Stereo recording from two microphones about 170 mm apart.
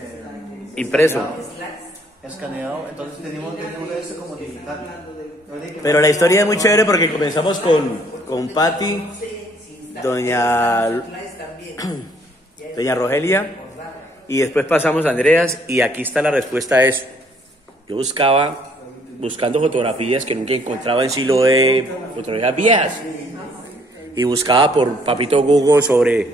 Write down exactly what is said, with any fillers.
Impreso. Escaneado, entonces tenemos, tenemos esto como digital. Pero la historia es muy chévere porque comenzamos con, con Patti, doña, doña Rogelia, y después pasamos a Andreas, y aquí está la respuesta a eso. Yo buscaba, buscando fotografías que nunca encontraba en Siloé, fotografías viejas, y buscaba por Papito Google sobre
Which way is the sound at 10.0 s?
15° left (ahead or behind).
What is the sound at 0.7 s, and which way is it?
Mantra, 15° left (ahead or behind).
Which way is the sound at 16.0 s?
10° right (ahead or behind).